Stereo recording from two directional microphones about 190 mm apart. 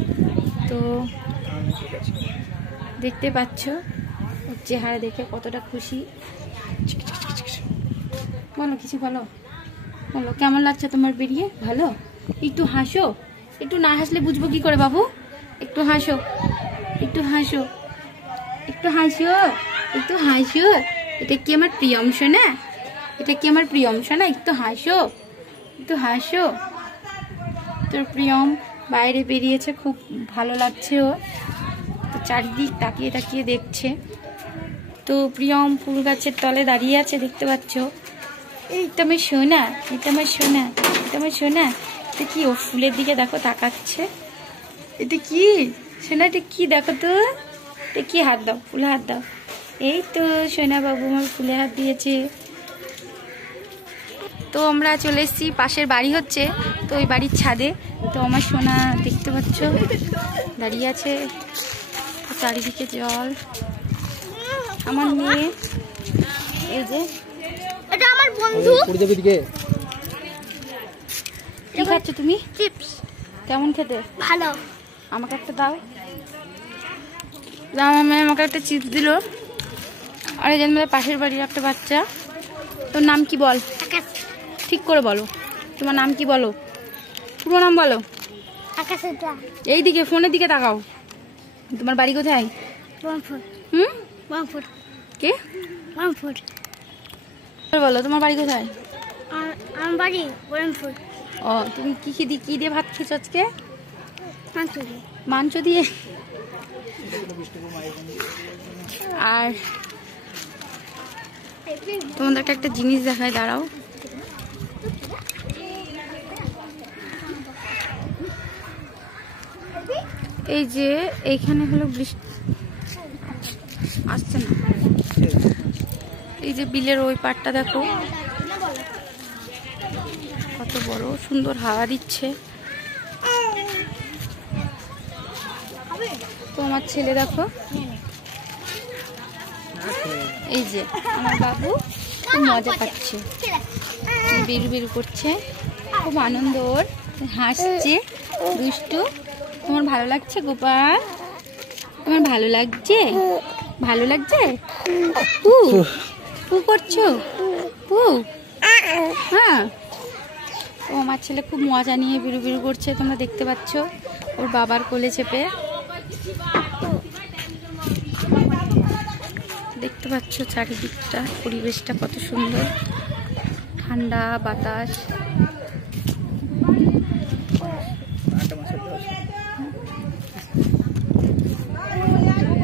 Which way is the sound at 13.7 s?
25° left (ahead or behind).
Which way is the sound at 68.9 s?
25° left (ahead or behind).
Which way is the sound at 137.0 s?
20° left (ahead or behind).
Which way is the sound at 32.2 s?
10° left (ahead or behind).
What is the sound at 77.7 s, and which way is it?
Speech, 5° right (ahead or behind).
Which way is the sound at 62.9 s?
15° left (ahead or behind).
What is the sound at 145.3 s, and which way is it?
A woman's voice, 25° left (ahead or behind).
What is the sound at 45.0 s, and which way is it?
Speech, 25° right (ahead or behind).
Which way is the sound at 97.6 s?
15° left (ahead or behind).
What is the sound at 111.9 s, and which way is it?
Speech, 10° left (ahead or behind).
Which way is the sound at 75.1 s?
20° left (ahead or behind).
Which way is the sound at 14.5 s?
10° left (ahead or behind).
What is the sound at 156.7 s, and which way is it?
A woman's voice, 20° left (ahead or behind).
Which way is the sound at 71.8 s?
15° left (ahead or behind).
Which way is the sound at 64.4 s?
Centre (ahead or behind).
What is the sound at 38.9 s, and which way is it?
Speech, 25° right (ahead or behind).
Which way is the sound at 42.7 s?
30° right (ahead or behind).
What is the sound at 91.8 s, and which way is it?
A woman's voice, 15° left (ahead or behind).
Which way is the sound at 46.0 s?
25° right (ahead or behind).